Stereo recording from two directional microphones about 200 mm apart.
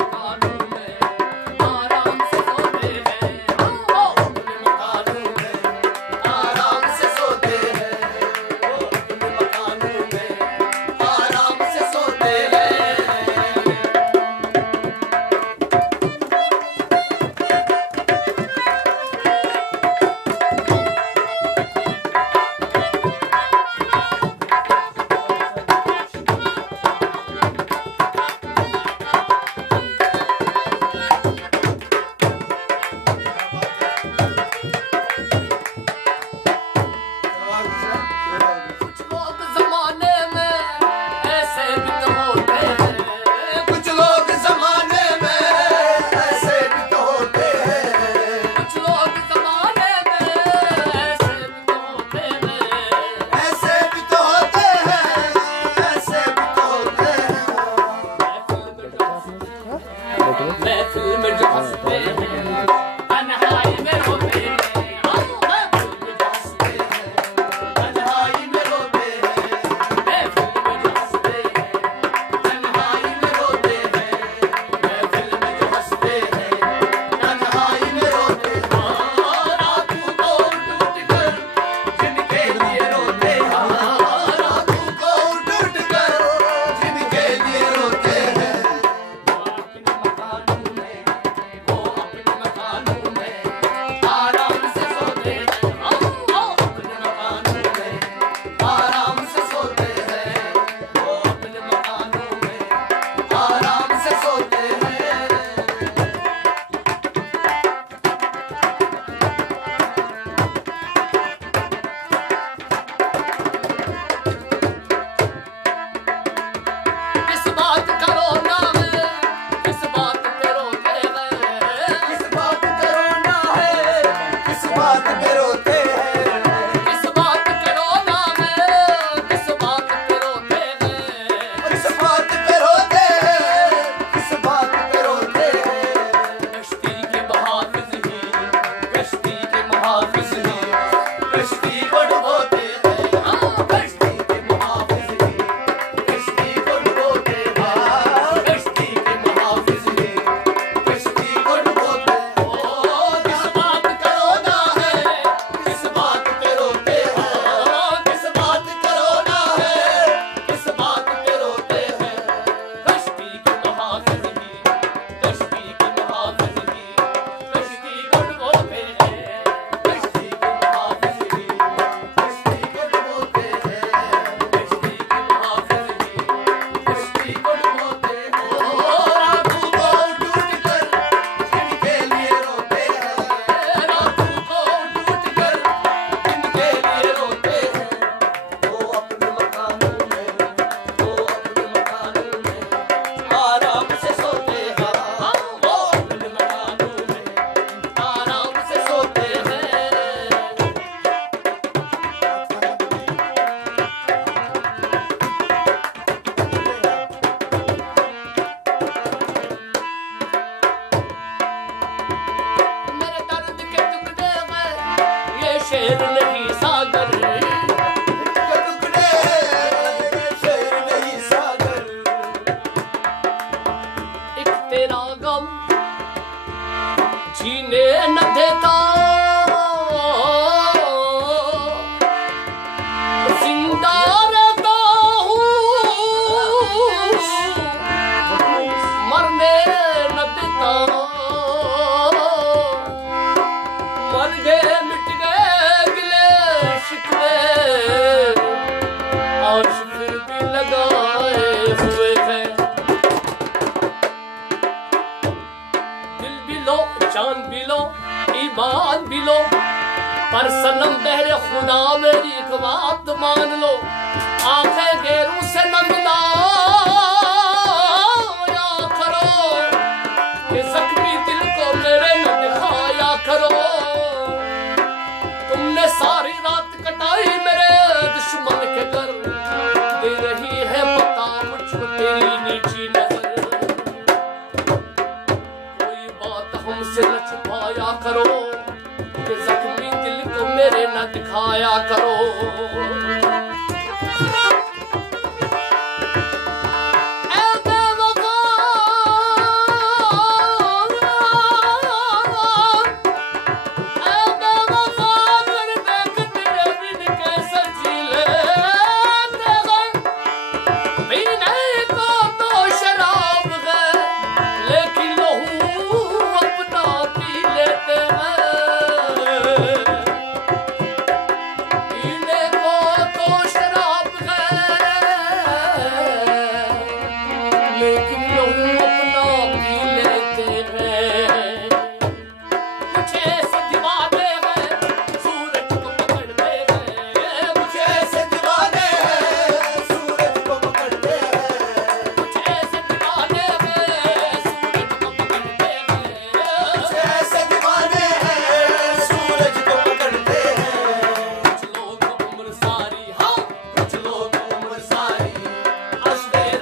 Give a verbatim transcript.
आराम से सोते हैं। मेरे दर्द के टुकड़े में ये शेर नहीं सागर, जीने न देता जिंदा रहता हूँ, मरने न देता। मर गए मिट गए गिले शिकवे, आशिक भी लगाए हुए हैं। जान भी लो ईमान भी लो, पर सनम बहरे खुदा मेरी एक बात मान लो, आंखें गैरों से न मिलाया करो, कि जख्मी दिल को मेरे न दिखाया करो। तुमने सारी रात कटाई मेरे दुश्मन के घर, दे रही है पता मुझको तेरी नीची नजर। हमसे न छुपाया करो, कि जख्मी दिल को मेरे न दिखाया करो।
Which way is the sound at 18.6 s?
50° right (ahead or behind).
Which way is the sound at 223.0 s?
50° right (ahead or behind).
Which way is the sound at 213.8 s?
45° right (ahead or behind).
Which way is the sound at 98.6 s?
35° right (ahead or behind).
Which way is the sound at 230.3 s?
Centre (ahead or behind).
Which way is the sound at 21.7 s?
5° right (ahead or behind).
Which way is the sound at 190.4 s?
45° right (ahead or behind).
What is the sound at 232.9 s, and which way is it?
Music, 5° right (ahead or behind).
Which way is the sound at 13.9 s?
30° right (ahead or behind).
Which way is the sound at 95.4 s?
35° right (ahead or behind).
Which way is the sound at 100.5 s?
35° right (ahead or behind).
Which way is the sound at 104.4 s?
35° right (ahead or behind).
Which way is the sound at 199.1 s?
50° right (ahead or behind).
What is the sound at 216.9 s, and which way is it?
Tabla, 45° right (ahead or behind).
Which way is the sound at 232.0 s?
45° right (ahead or behind).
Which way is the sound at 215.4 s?
Centre (ahead or behind).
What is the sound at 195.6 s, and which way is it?
Music, 45° right (ahead or behind).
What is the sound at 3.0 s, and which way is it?
Carnatic music, 10° left (ahead or behind).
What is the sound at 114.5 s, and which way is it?
Tabla, 45° right (ahead or behind).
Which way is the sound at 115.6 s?
45° right (ahead or behind).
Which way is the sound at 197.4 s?
45° right (ahead or behind).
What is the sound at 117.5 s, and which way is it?
Music, centre (ahead or behind).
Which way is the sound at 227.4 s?
Centre (ahead or behind).